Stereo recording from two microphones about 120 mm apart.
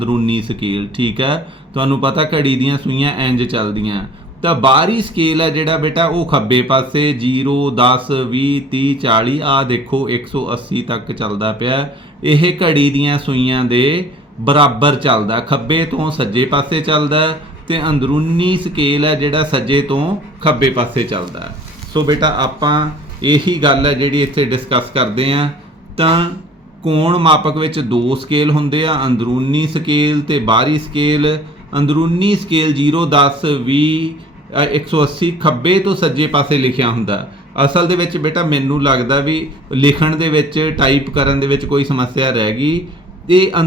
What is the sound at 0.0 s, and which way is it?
Speech, 45° right (ahead or behind).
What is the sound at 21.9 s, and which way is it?
Speech, 35° right (ahead or behind).